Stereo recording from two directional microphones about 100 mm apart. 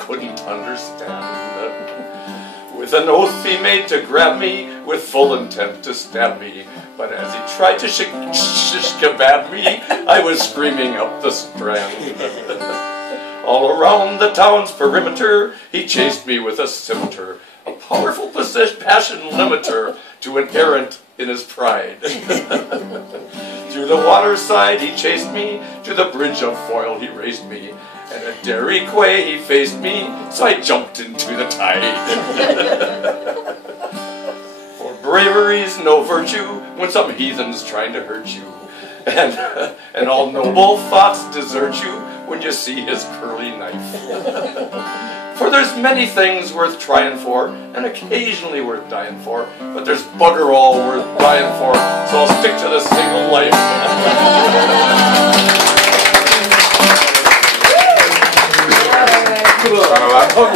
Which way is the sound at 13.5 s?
15° left (ahead or behind).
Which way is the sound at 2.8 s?
20° left (ahead or behind).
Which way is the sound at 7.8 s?
15° left (ahead or behind).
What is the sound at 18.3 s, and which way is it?
Speech, 20° left (ahead or behind).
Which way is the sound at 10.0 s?
20° left (ahead or behind).